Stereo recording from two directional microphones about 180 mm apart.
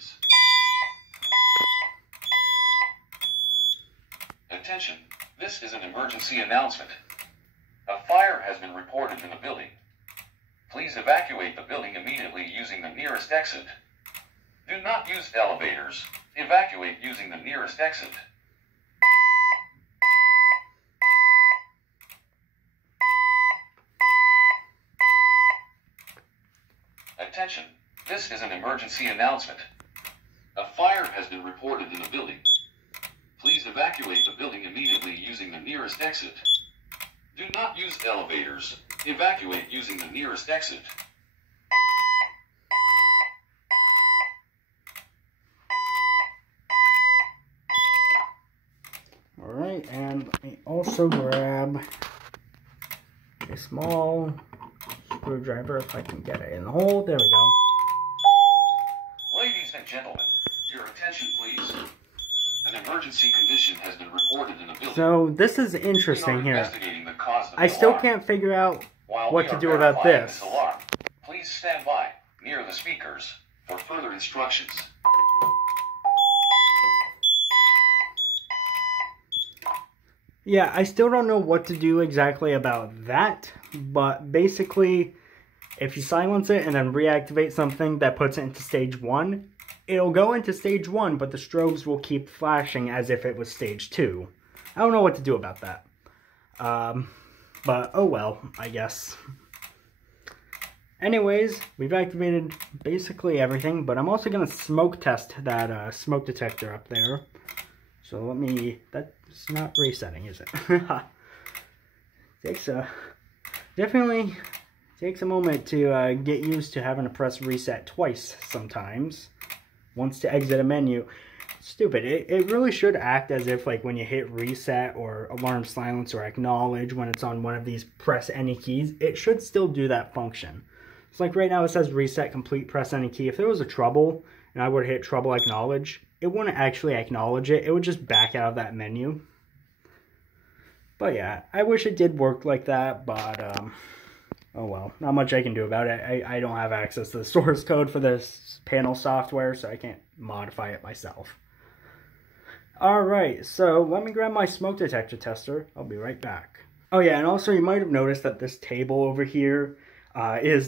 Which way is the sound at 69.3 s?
5° left (ahead or behind).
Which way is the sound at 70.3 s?
10° right (ahead or behind).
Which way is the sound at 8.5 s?
5° right (ahead or behind).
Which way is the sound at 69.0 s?
10° right (ahead or behind).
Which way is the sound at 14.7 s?
Centre (ahead or behind).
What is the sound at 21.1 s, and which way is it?
Alarm, 55° left (ahead or behind).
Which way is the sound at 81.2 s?
15° right (ahead or behind).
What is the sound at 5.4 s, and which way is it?
Speech, 45° left (ahead or behind).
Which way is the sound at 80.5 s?
Centre (ahead or behind).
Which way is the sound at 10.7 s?
5° right (ahead or behind).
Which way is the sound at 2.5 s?
15° right (ahead or behind).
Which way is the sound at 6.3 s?
10° left (ahead or behind).